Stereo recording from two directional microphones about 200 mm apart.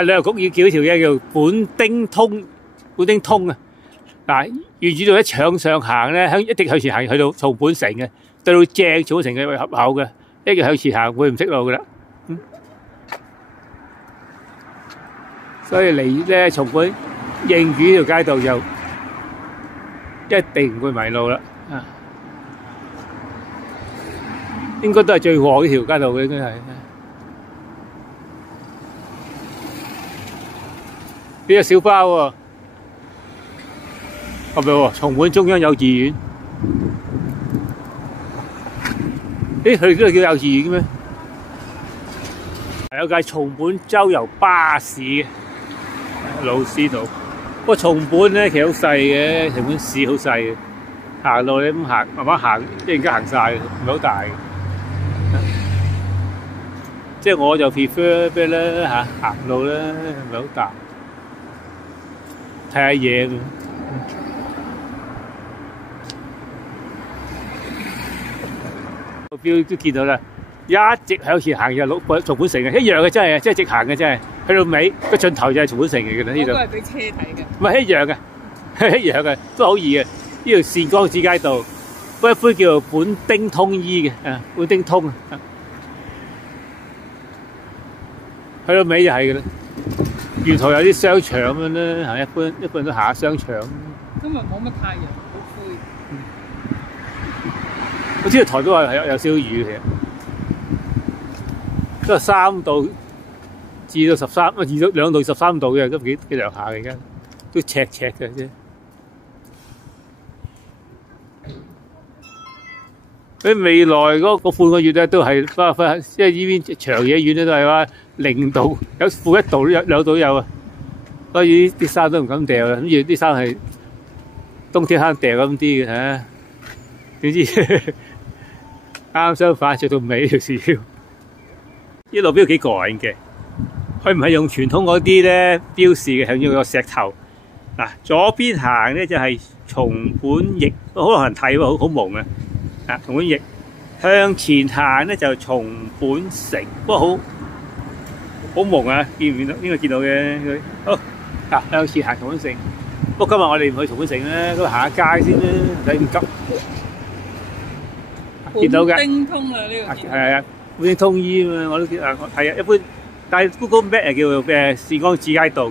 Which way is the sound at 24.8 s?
5° right (ahead or behind).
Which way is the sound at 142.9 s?
Centre (ahead or behind).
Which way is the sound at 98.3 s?
10° right (ahead or behind).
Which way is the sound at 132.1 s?
Centre (ahead or behind).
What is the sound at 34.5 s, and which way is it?
Speech, 10° right (ahead or behind).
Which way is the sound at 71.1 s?
5° right (ahead or behind).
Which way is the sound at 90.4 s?
10° right (ahead or behind).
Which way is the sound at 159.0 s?
50° right (ahead or behind).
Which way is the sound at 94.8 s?
55° right (ahead or behind).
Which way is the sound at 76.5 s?
50° right (ahead or behind).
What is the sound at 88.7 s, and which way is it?
Speech, 10° right (ahead or behind).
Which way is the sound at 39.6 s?
10° right (ahead or behind).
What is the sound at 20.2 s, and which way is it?
Speech, 10° right (ahead or behind).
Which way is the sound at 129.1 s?
Centre (ahead or behind).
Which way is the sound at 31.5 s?
5° right (ahead or behind).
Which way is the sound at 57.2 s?
Centre (ahead or behind).